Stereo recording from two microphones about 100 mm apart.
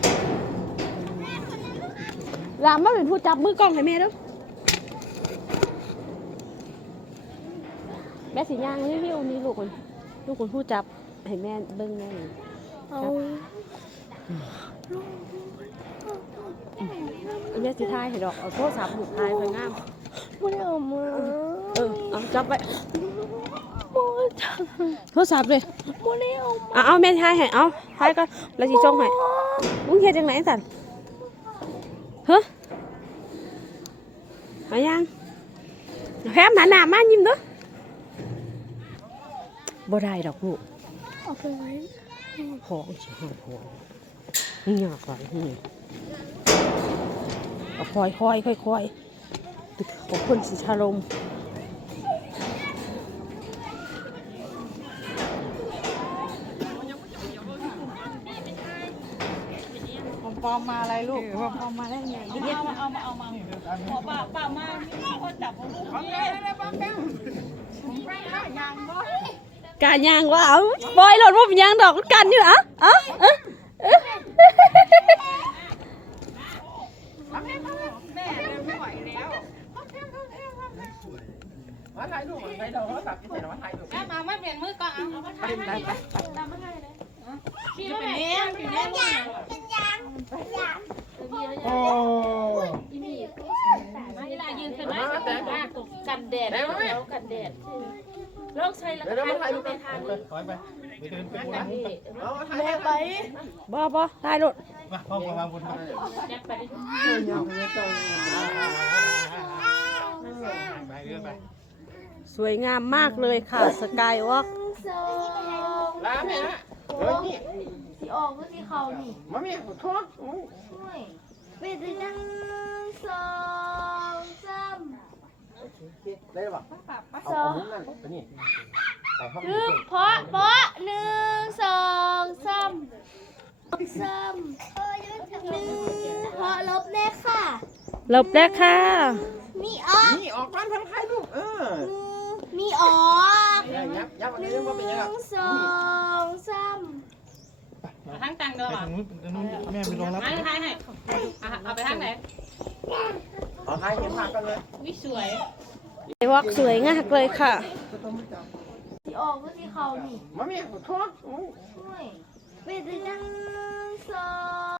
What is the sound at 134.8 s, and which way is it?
A child's voice, 25° left (ahead or behind).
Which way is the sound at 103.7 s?
15° right (ahead or behind).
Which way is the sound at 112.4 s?
30° left (ahead or behind).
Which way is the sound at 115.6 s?
15° left (ahead or behind).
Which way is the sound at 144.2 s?
25° right (ahead or behind).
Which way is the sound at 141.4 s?
25° right (ahead or behind).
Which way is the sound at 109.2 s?
25° left (ahead or behind).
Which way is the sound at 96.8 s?
15° left (ahead or behind).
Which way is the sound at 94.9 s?
5° left (ahead or behind).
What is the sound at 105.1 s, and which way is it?
Speech, 35° left (ahead or behind).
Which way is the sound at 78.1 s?
25° left (ahead or behind).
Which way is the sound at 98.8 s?
5° left (ahead or behind).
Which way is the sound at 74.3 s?
30° right (ahead or behind).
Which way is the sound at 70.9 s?
15° left (ahead or behind).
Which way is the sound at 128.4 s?
50° left (ahead or behind).